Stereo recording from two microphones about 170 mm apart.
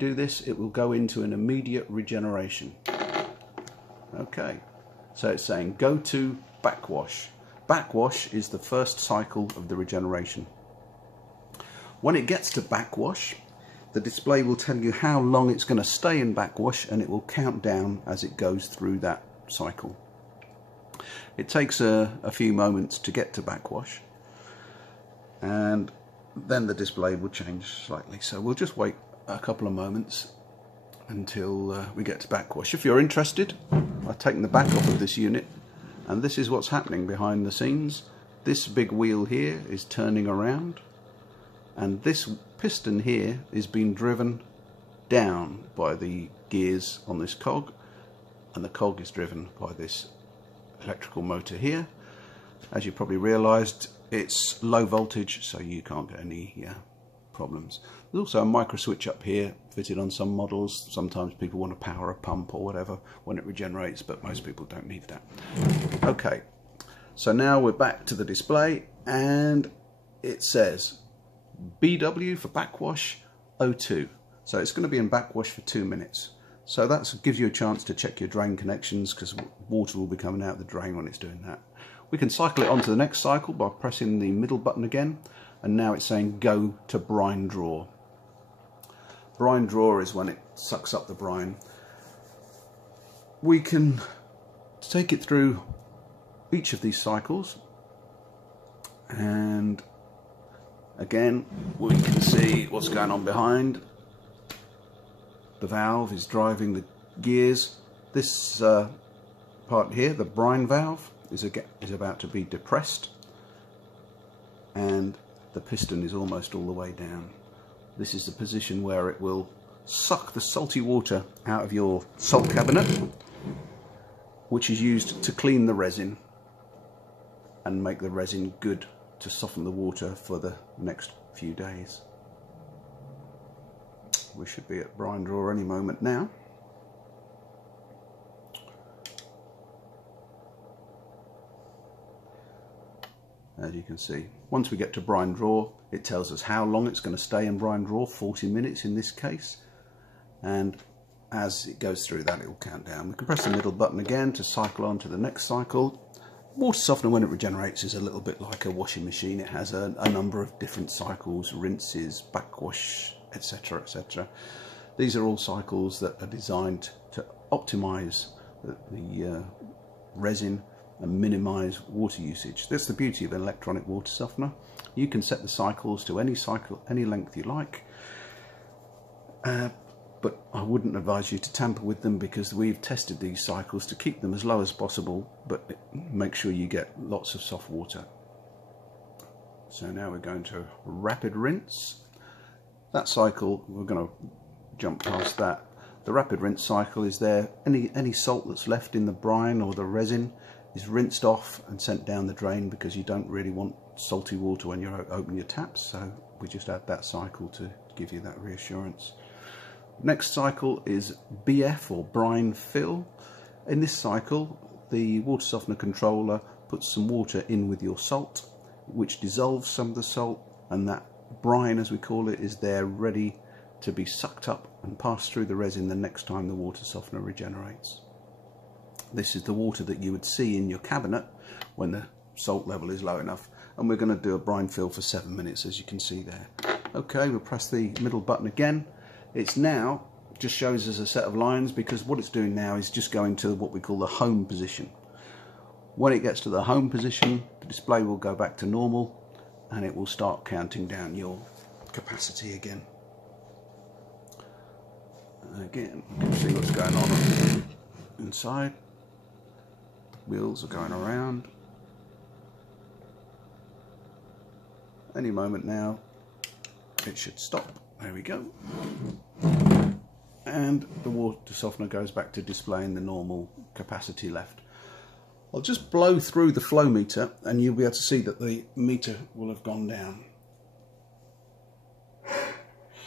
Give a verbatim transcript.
do this, it will go into an immediate regeneration. Okay, so it's saying go to backwash. Backwash is the first cycle of the regeneration. When it gets to backwash, the display will tell you how long it's going to stay in backwash, and it will count down as it goes through that cycle. It takes a, a few moments to get to backwash, and then the display will change slightly. So we'll just wait a couple of moments until uh, we get to backwash. If you're interested, I've taken the back off of this unit, and this is what's happening behind the scenes. This big wheel here is turning around, and this piston here is being driven down by the gears on this cog, and the cog is driven by this electrical motor here. As you probably realized, it's low voltage, so you can't get any yeah, problems. There's also a micro switch up here fitted on some models. Sometimes people want to power a pump or whatever when it regenerates, but most people don't need that. Okay, so now we're back to the display, and it says B W for backwash, O two. So it's going to be in backwash for two minutes. So that gives you a chance to check your drain connections, because water will be coming out of the drain when it's doing that. We can cycle it on to the next cycle by pressing the middle button again, and now it's saying go to brine draw. Brine draw is when it sucks up the brine. We can take it through each of these cycles, and again we can see what's going on behind. The valve is driving the gears. This uh, part here, the brine valve, is, a, is about to be depressed, and the piston is almost all the way down. This is the position where it will suck the salty water out of your salt cabinet, which is used to clean the resin and make the resin good to soften the water for the next few days. We should be at brine draw any moment now. As you can see, once we get to brine draw, it tells us how long it's going to stay in brine draw, forty minutes in this case, and as it goes through that, it will count down. We can press the middle button again to cycle on to the next cycle. Water softener, when it regenerates, is a little bit like a washing machine. It has a, a number of different cycles, rinses, backwash, etc, et cetera. These are all cycles that are designed to optimize the, the uh, resin and minimize water usage. That's the beauty of an electronic water softener. You can set the cycles to any cycle, any length you like, uh, but I wouldn't advise you to tamper with them, because we've tested these cycles to keep them as low as possible, but make sure you get lots of soft water. So now we're going to rapid rinse. That cycle, we're going to jump past that. The rapid rinse cycle is there. Any, any salt that's left in the brine or the resin is rinsed off and sent down the drain, because you don't really want salty water when you open your taps, so we just add that cycle to give you that reassurance. Next cycle is B F, or brine fill. In this cycle, the water softener controller puts some water in with your salt, which dissolves some of the salt, and that brine, as we call it, is there ready to be sucked up and passed through the resin the next time the water softener regenerates. This is the water that you would see in your cabinet when the salt level is low enough, and we're going to do a brine fill for seven minutes, as you can see there. Okay, we'll press the middle button again. It's now just shows us a set of lines, because what it's doing now is just going to what we call the home position. When it gets to the home position, the display will go back to normal, and it will start counting down your capacity again. Again, you can see what's going on inside. The wheels are going around. Any moment now, it should stop. There we go. And the water softener goes back to displaying the normal capacity left. I'll just blow through the flow meter, and you'll be able to see that the meter will have gone down.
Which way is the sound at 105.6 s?
10° left (ahead or behind).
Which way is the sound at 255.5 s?
15° left (ahead or behind).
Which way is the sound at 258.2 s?
10° left (ahead or behind).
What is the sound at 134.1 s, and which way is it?
Speech, 15° left (ahead or behind).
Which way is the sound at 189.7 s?
10° left (ahead or behind).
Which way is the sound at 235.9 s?
30° left (ahead or behind).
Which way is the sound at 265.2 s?
20° left (ahead or behind).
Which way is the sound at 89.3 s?
20° left (ahead or behind).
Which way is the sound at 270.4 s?
10° left (ahead or behind).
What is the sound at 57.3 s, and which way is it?
Speech, 25° left (ahead or behind).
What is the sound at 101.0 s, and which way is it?
Speech, 15° left (ahead or behind).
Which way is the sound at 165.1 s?
25° left (ahead or behind).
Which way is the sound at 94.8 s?
25° left (ahead or behind).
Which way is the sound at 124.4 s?
10° left (ahead or behind).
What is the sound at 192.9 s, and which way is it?
Speech, 25° left (ahead or behind).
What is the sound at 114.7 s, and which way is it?
Speech, 25° left (ahead or behind).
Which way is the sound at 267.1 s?
25° left (ahead or behind).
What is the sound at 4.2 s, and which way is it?
Speech, 10° left (ahead or behind).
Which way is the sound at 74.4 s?
20° left (ahead or behind).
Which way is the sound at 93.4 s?
20° left (ahead or behind).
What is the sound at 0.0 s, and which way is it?
Speech, 10° left (ahead or behind).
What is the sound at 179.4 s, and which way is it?
Speech, 10° left (ahead or behind).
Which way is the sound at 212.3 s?
10° left (ahead or behind).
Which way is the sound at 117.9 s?
10° left (ahead or behind).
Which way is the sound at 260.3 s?
20° left (ahead or behind).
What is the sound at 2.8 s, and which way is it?
Coin, 25° left (ahead or behind).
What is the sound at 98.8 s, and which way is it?
Speech, 15° left (ahead or behind).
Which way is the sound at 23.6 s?
10° left (ahead or behind).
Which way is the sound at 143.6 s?
20° left (ahead or behind).